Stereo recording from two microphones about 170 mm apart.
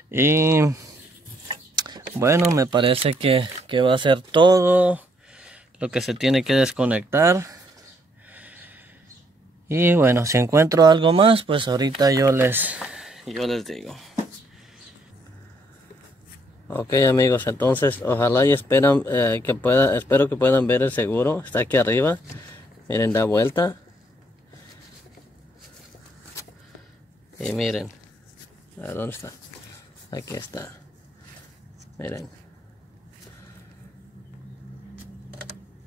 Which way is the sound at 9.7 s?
15° right (ahead or behind).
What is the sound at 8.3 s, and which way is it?
Snort, 10° right (ahead or behind).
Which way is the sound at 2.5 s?
20° right (ahead or behind).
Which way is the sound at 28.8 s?
15° left (ahead or behind).